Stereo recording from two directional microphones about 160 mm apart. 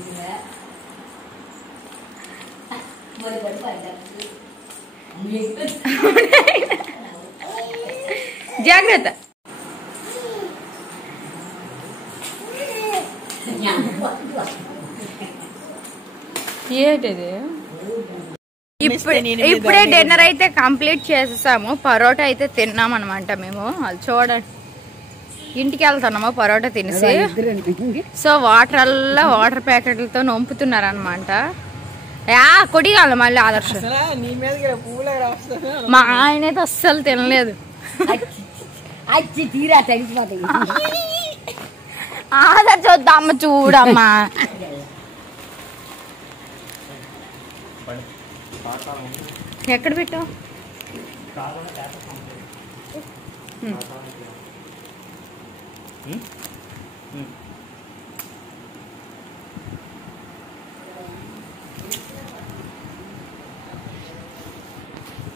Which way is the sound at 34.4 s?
25° right (ahead or behind).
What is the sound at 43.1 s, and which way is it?
A woman's voice, 5° right (ahead or behind).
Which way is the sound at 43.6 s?
5° right (ahead or behind).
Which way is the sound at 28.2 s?
5° right (ahead or behind).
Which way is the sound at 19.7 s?
15° left (ahead or behind).